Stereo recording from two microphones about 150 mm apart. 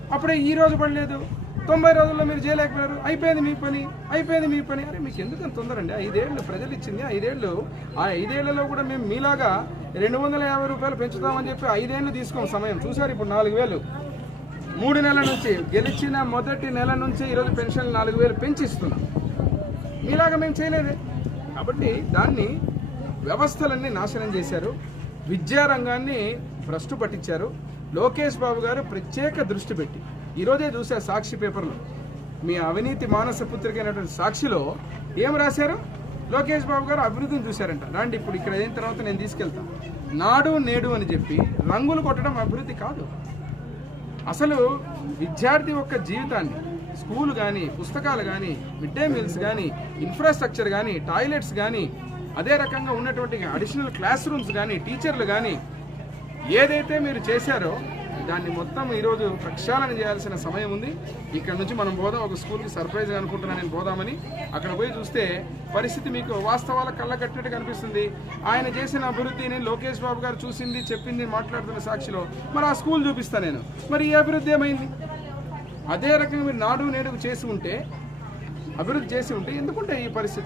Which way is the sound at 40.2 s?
25° left (ahead or behind).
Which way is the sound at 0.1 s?
25° left (ahead or behind).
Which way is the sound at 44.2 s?
25° left (ahead or behind).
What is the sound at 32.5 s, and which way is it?
Speech, 25° left (ahead or behind).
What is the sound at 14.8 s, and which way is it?
Speech, 20° left (ahead or behind).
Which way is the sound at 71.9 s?
20° left (ahead or behind).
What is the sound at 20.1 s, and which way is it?
Speech, 25° left (ahead or behind).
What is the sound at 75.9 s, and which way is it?
Speech, 30° left (ahead or behind).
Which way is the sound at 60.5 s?
25° left (ahead or behind).